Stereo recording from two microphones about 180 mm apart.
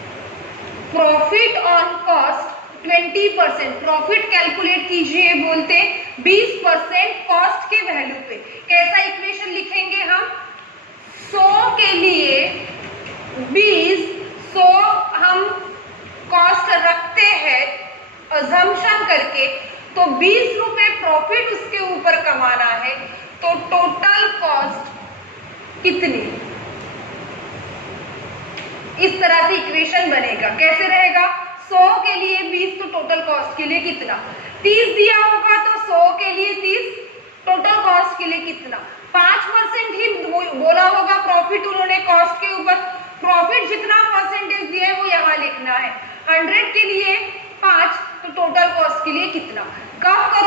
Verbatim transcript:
Profit on cost twenty percent, profit calculate कीजिए बोलते बीस परसेंट कॉस्ट के वैल्यू पे। कैसा इक्वेशन लिखेंगे हम, सौ के लिए बीस, सौ हम कॉस्ट रखते हैं अजम्पशन करके, तो बीस रुपए प्रॉफिट उसके ऊपर कमाना है, तो टोटल कॉस्ट कितनी, इस तरह से इक्वेशन बनेगा। कैसे रहेगा, सौ के लिए बीस तो टोटल कॉस्ट के लिए कितना, तीस दिया होगा तो सौ के लिए तीस, टोटल कॉस्ट के लिए कितना, पांच परसेंट ही बोला होगा प्रॉफिट उन्होंने कॉस्ट के ऊपर, प्रॉफिट जितना परसेंटेज दिया है वो यहाँ लिखना है, हंड्रेड के लिए पांच तो टोटल कॉस्ट के लिए कितना। कब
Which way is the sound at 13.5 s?
55° right (ahead or behind).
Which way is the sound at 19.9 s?
55° right (ahead or behind).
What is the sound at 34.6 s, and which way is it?
A woman's voice, 55° right (ahead or behind).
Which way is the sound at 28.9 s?
55° right (ahead or behind).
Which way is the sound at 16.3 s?
55° right (ahead or behind).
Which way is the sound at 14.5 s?
55° right (ahead or behind).